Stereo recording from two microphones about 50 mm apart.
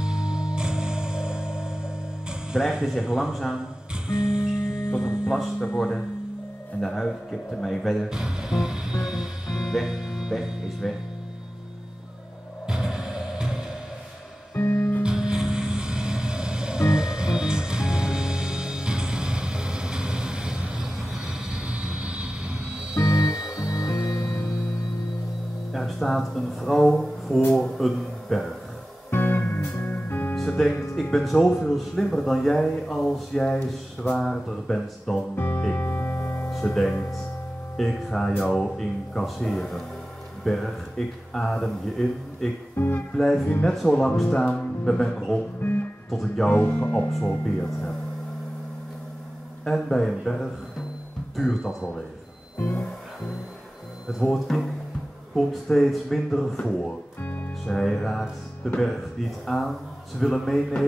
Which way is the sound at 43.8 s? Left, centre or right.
Centre.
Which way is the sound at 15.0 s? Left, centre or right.
Centre.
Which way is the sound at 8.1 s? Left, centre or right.
Centre.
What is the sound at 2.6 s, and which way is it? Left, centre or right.
Speech, centre.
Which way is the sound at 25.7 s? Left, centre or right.
Centre.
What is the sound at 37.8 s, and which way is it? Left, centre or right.
A man's voice, centre.